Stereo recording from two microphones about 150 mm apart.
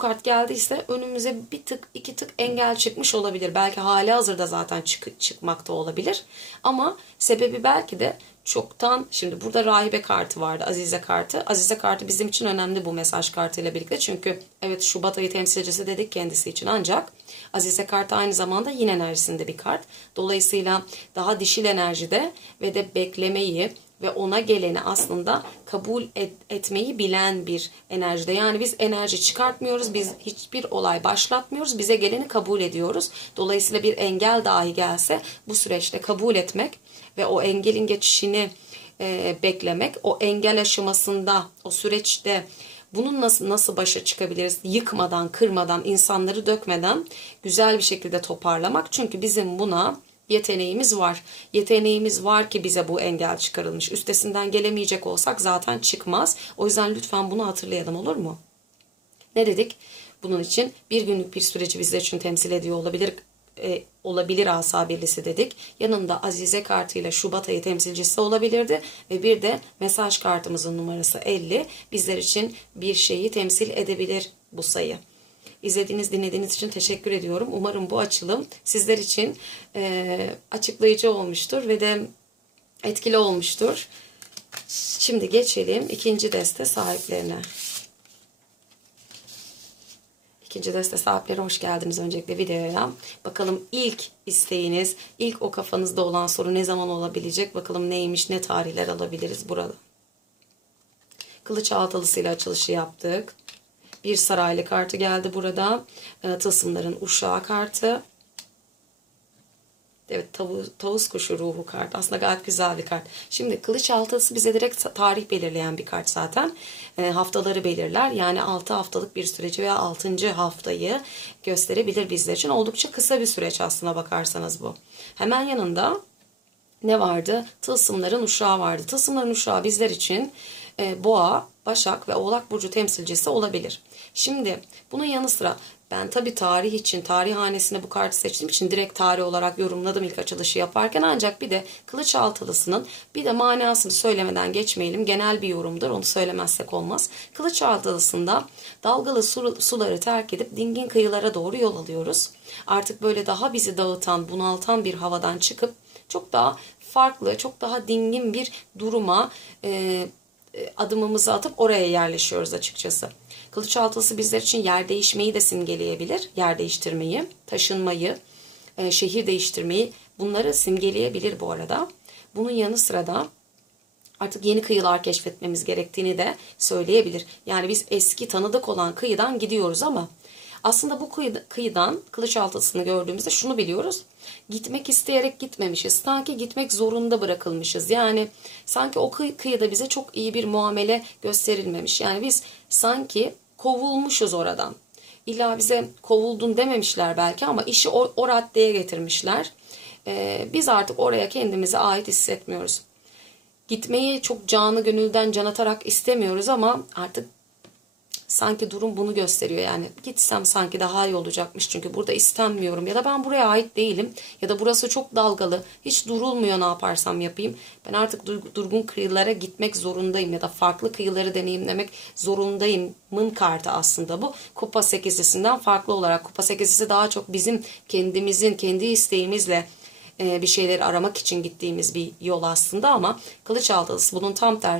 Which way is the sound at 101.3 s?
50° right (ahead or behind).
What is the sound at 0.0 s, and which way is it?
Speech, 45° right (ahead or behind).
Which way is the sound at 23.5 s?
45° right (ahead or behind).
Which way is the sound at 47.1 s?
45° right (ahead or behind).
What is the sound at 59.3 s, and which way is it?
Speech, 45° right (ahead or behind).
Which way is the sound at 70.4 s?
50° right (ahead or behind).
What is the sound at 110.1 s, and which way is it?
Speech, 45° right (ahead or behind).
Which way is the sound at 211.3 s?
50° right (ahead or behind).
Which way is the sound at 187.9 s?
45° right (ahead or behind).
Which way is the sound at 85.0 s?
50° right (ahead or behind).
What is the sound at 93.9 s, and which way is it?
Speech, 45° right (ahead or behind).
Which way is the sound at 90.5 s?
45° right (ahead or behind).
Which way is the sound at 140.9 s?
50° right (ahead or behind).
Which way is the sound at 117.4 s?
45° right (ahead or behind).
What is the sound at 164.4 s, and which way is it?
Speech, 45° right (ahead or behind).